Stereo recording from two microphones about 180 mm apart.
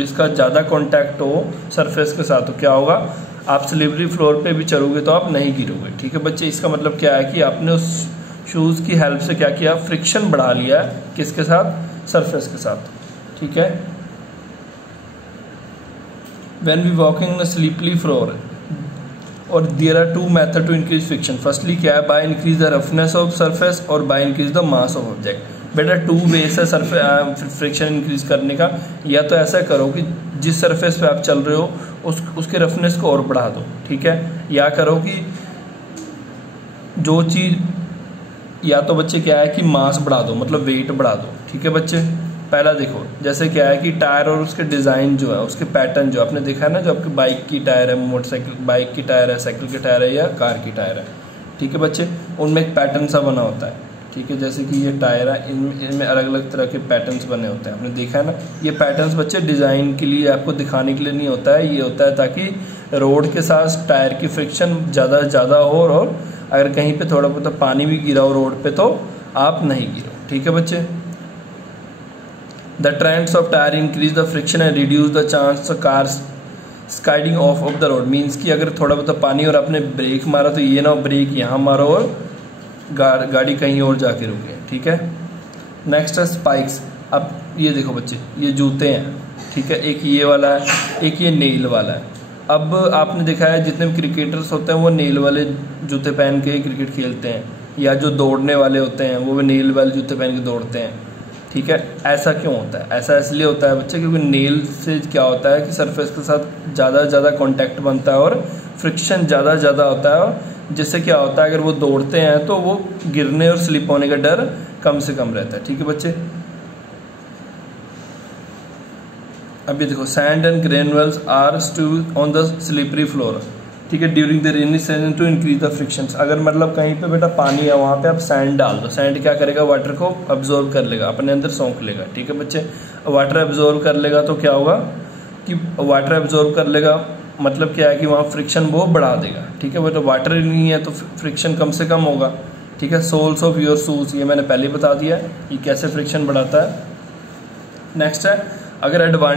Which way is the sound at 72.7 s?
15° left (ahead or behind).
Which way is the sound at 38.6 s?
25° left (ahead or behind).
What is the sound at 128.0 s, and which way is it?
A man's voice, 15° left (ahead or behind).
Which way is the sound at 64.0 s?
15° left (ahead or behind).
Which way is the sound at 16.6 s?
25° left (ahead or behind).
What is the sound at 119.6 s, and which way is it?
A man's voice, 15° left (ahead or behind).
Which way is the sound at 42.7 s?
15° left (ahead or behind).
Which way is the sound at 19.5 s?
20° left (ahead or behind).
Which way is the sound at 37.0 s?
10° left (ahead or behind).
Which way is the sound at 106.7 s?
15° left (ahead or behind).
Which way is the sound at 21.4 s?
20° left (ahead or behind).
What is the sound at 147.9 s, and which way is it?
A man's voice, 15° left (ahead or behind).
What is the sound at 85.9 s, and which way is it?
A man's voice, 20° left (ahead or behind).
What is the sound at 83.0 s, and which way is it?
A man's voice, 15° left (ahead or behind).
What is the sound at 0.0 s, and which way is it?
A man's voice, 10° left (ahead or behind).